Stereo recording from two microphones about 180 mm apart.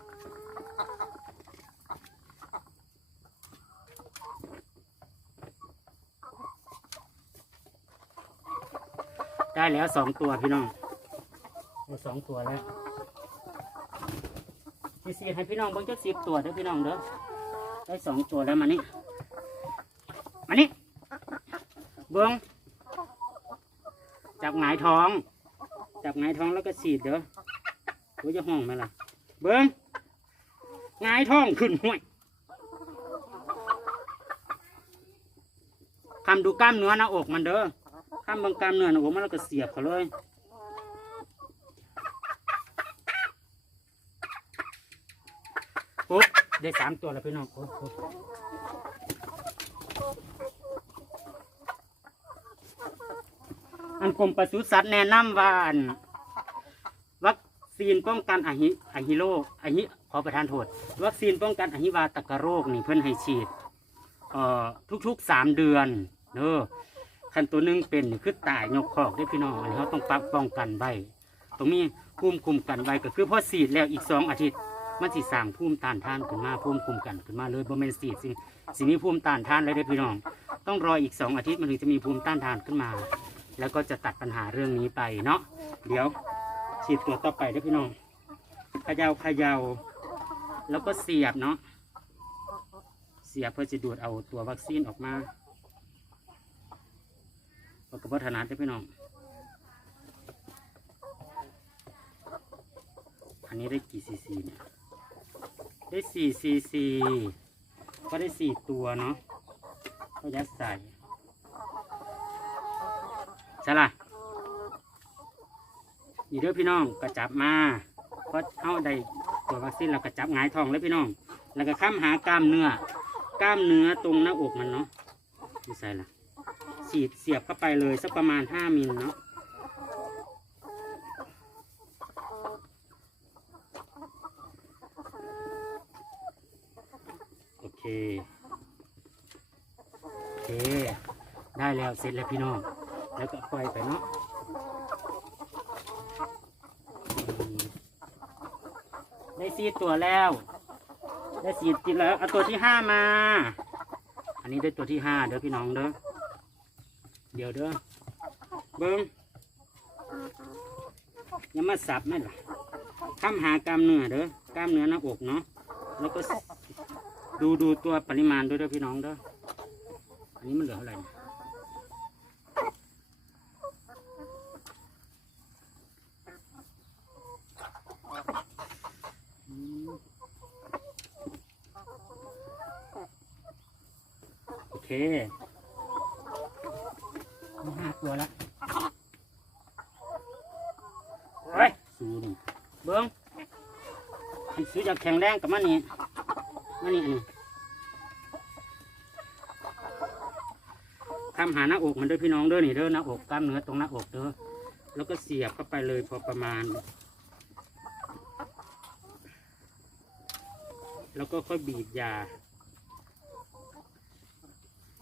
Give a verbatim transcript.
ได้แล้วสองตัวพี่น้องได้สองตัวแล้วพี่ซีให้พี่น้องเบิ่งจักสิบตัวเด้อพี่น้องเด้อได้สองตัวแล้วมานี่มานี่เบิ่งจับหงายท้องจับหงายท้องแล้วก็สีดเด้อรู้จะห้องไหมล่ะเบิ้งหงายท้องขึ้นห้วยคำดูกล้ามเนื้อหน้าอกมันเด้อคำบางกล้ามเนื้อหน้าอกมันแล้วก็เสียบเขาเลยปุ๊บได้สามตัวแล้วพี่น้องปุ๊บปุ๊บอันกรมปศุสัตว์แนะนำว่าอันวัคซีนป้องกันอหิอหิโรคอหิขอประทานโทษวัคซีนป้องกันอหิวาตกโรคนี่เพิ่นให้ฉีดเอ่อทุกๆสามเดือนเด้อขั้นตัวหนึ่งเป็นนี่คือตายยกคอกได้พี่น้องอันนี้เขาต้องปักป้องกันไว้ตรงนี้ภูมิคุ้มกันไว้ก็คือพอฉีดแล้วอีกสองอาทิตย์มันสิสร้างภูมิต้านทานขึ้นมาภูมิคุ้มกันขึ้นมาเลยบ่แม่นฉีดสิสิมีภูมิต้านทานเลยได้พี่น้องต้องรออีกสองอาทิตย์มันถึงจะมีภูมิต้านทานขึ้นมาแล้วก็จะตัดปัญหาเรื่องนี้ไปเนาะเดี๋ยวฉีดตัวต่อไปด้วยพี่น้องเขย่าเขย่าแล้วก็เสียบเนาะเสียบเพื่อจะดูดเอาตัววัคซีนออกมาปกติถนัดด้วยพี่น้องอันนี้ได้กี่ซีซีเนี่ยได้สี่ซีซีก็ได้สี่ตัวเนาะก็ยัดใส่ใช่ล่ะนี่เด้อพี่น้องกระจับมาเพราะเอาได้ตัววัคซีนเรากระจับหงายท้องเลยพี่น้องแล้วก็ข้ามหากล้ามเนื้อกล้ามเนื้อตรงหน้าอกมันเนาะดูใส่ละฉีดเสียบเข้าไปเลยสักประมาณห้ามิลเนาะโอเคโอเคได้แล้วเสร็จแล้วพี่น้องแล้วก็ปล่อยไปเนาะได้สี่ตัวแล้วได้สี่ติดแล้วเอาตัวที่ห้ามาอันนี้ได้ตัวที่ห้าเด้อพี่น้องเด้อเดี๋ยวเด้อเบิ้งยังมาสับไหมล่ะข้ามหากล้ามเนื้อเด้อกล้ามเนื้อหน้าอกเนาะแล้วก็ดูดูตัวปริมาณด้วยเด้อพี่น้องเด้ออันนี้มันเหลือเท่าไหร่โอเคห้าตัวแล้วเฮ้ยสูนเบิ้งซื้อจากแข็งแรงกับมันนี่มันนี่อันนี้ทำหาหน้าอกมันด้วยพี่น้องเด้อนี่เด้อหน้าอกกล้ามเนื้อตรงหน้าอกเด้อแล้วก็เสียบเข้าไปเลยพอประมาณแล้วก็ค่อยบีบยา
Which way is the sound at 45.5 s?
Centre (ahead or behind).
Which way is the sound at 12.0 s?
25° left (ahead or behind).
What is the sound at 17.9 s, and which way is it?
Speech, 15° right (ahead or behind).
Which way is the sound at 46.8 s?
10° left (ahead or behind).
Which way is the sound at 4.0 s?
20° right (ahead or behind).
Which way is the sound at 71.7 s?
Centre (ahead or behind).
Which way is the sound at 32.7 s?
20° left (ahead or behind).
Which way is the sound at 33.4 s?
Centre (ahead or behind).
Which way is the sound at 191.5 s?
Centre (ahead or behind).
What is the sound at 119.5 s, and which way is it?
Speech, 5° right (ahead or behind).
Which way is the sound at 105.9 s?
Centre (ahead or behind).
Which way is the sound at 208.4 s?
10° right (ahead or behind).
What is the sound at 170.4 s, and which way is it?
Speech, centre (ahead or behind).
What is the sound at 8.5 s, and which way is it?
Chicken, 5° left (ahead or behind).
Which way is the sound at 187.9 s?
25° left (ahead or behind).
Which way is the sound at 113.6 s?
Centre (ahead or behind).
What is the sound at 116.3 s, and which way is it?
Speech, centre (ahead or behind).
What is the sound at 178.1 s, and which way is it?
Chicken, 5° left (ahead or behind).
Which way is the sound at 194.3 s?
5° left (ahead or behind).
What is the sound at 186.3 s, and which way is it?
Chicken, centre (ahead or behind).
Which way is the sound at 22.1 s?
10° right (ahead or behind).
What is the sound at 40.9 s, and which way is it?
Fowl, 5° left (ahead or behind).